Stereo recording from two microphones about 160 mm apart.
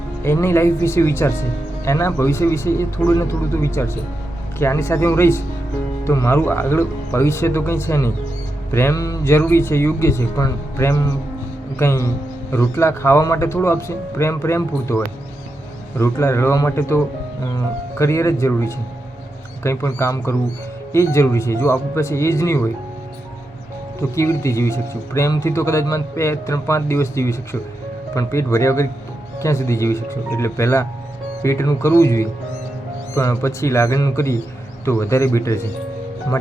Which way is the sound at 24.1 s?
20° left (ahead or behind).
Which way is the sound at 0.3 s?
15° left (ahead or behind).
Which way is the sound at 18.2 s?
15° left (ahead or behind).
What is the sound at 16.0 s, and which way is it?
Speech, 15° left (ahead or behind).